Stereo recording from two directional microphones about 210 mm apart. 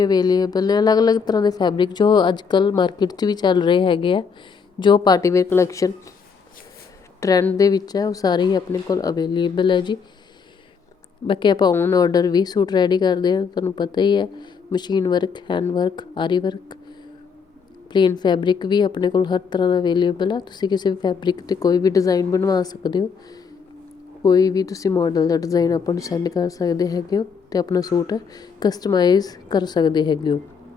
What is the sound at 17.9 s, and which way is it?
A woman's voice, 20° left (ahead or behind).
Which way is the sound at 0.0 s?
20° left (ahead or behind).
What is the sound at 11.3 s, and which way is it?
A woman's voice, 20° left (ahead or behind).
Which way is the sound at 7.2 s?
15° left (ahead or behind).